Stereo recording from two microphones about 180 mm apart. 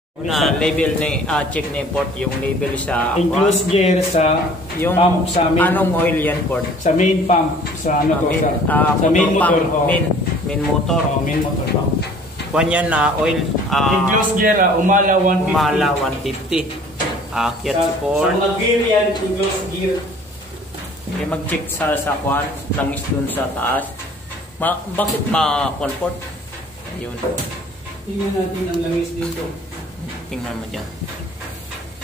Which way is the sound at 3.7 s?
35° left (ahead or behind).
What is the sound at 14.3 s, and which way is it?
A man's voice, 50° right (ahead or behind).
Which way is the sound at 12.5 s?
5° right (ahead or behind).